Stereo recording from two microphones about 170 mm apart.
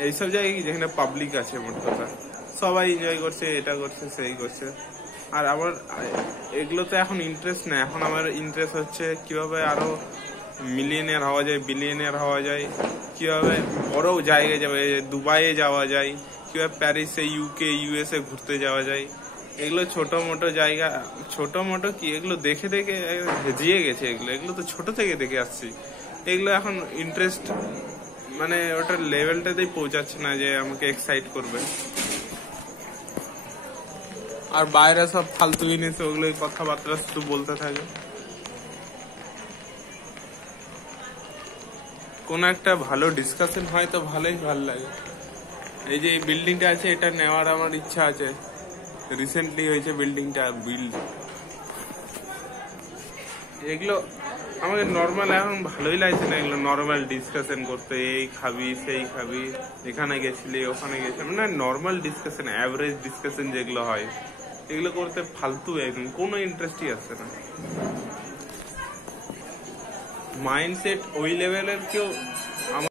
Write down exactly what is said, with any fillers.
এইসব জায়গায় যেখানে পাবলিক আছে, মোট কথা সবাই এনজয় করছে, এটা করছে সেই করছে। আর আমার এগুলোতে এখন ইন্টারেস্ট নেই, এখন আমার ইন্টারেস্ট হচ্ছে কিভাবে আরো মিলিয়নিয়ার হওয়া যায়, বিলিয়নিয়ার হওয়া যায়, কিভাবে বড় জায়গায় যাওয়া যায়, দুবাইয়ে যাওয়া যায়, কিভাবে প্যারিসে, ইউকে, ইউএসএ ঘুরতে যাওয়া যায়। এগুলো ছোট মোটো জায়গা, ছোট মোটো কি এগুলো দেখে দেখে হেজিয়ে গেছে। এগুলো এগুলো তো ছোট থেকে দেখে আসছি। এগুলো এখন ইন্টারেস্ট মানে ওটার লেভেলটাতেই পৌঁছাচ্ছে না যে আমাকে এক্সাইট করবে। আর বাইরে সব ফালতু জিনিস, ওগুলো কথাবার্তা শুধু বলতে থাকে। কোন একটা ভালো ডিসকাশন হয় তো ভালোই ভালো লাগে। এই যে এই বিল্ডিংটা আছে, এটা নেওয়ার আমার ইচ্ছা আছে। রিসেন্টলি হয়েছে বিল্ডিংটা বিল্ড। এগুলো আমাকে নর্মাল এখন ভালোই লাগছে না, এগুলো নর্মাল ডিসকাশন করতে, এই খাবি সেই খাবি, এখানে গেছিলি ওখানে গেছিলি, মানে নর্মাল ডিসকাশন, অ্যাভারেজ ডিসকাশন যেগুলো হয় এগুলো করতে ফালতু একদম কোনো ইন্টারেস্টই আসছে না। মাইন্ডসেট ওই লেভেলের কেউ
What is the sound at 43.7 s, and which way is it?
Speech, 40° left (ahead or behind).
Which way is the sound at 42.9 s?
20° left (ahead or behind).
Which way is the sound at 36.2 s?
20° right (ahead or behind).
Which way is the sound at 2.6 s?
10° left (ahead or behind).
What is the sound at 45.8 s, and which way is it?
A man's voice, 40° left (ahead or behind).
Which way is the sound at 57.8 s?
10° right (ahead or behind).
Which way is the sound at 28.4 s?
10° left (ahead or behind).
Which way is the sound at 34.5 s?
30° left (ahead or behind).